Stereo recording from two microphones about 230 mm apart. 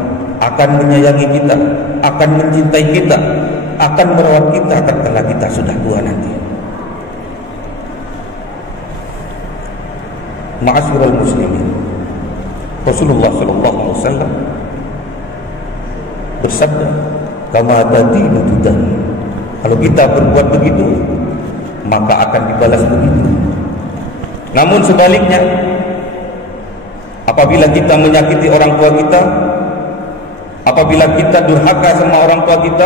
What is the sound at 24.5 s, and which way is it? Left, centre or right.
A man's voice, left.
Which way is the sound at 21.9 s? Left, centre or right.
Left.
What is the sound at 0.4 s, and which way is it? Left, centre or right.
A man's voice, left.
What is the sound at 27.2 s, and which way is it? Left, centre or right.
A man's voice, left.